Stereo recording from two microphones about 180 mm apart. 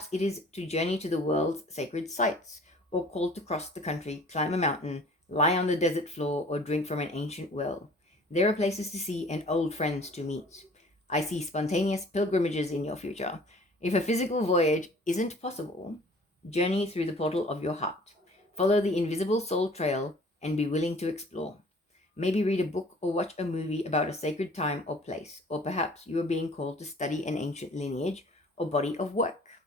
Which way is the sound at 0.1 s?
35° left (ahead or behind).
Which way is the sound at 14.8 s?
45° left (ahead or behind).